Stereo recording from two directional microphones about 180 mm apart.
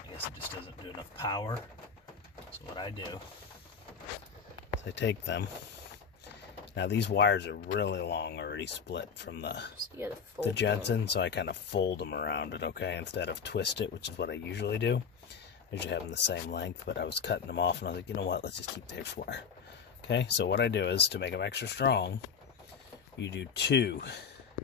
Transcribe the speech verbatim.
I guess it just doesn't do enough power. So what I do is I take them. Now these wires are really long, already split from the, so the Jensen, so I kind of fold them around it, okay, instead of twist it, which is what I usually do. I usually have them the same length, but I was cutting them off, and I was like, you know what, let's just keep the extra wire. Okay, so what I do is, to make them extra strong, you do two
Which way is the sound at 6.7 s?
75° left (ahead or behind).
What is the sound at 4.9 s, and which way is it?
Speech, 85° left.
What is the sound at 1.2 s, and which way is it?
Speech, 20° left (ahead or behind).